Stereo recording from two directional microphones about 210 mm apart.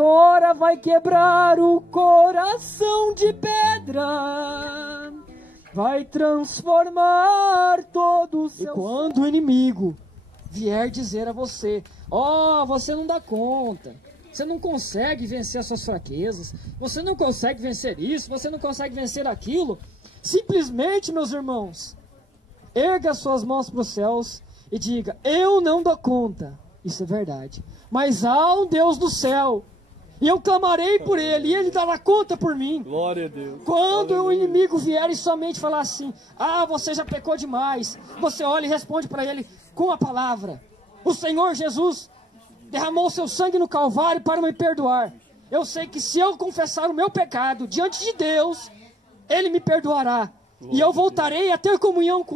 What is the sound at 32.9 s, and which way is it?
Speech, 35° right (ahead or behind).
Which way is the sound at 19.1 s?
35° right (ahead or behind).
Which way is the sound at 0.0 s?
10° right (ahead or behind).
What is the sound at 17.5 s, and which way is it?
Speech, 55° right (ahead or behind).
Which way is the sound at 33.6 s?
20° right (ahead or behind).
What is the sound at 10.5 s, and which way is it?
Speech, 15° right (ahead or behind).